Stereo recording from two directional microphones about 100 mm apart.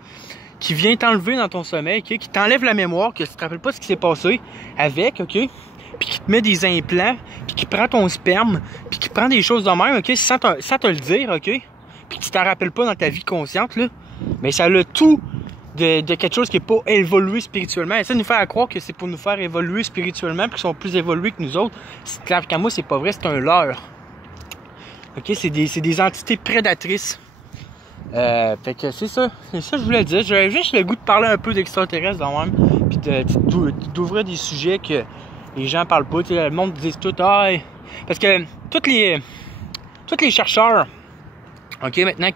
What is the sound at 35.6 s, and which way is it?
Speech, 25° left (ahead or behind).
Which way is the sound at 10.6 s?
60° left (ahead or behind).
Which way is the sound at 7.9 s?
40° left (ahead or behind).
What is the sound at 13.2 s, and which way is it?
Speech, 45° left (ahead or behind).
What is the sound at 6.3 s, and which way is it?
Speech, 30° left (ahead or behind).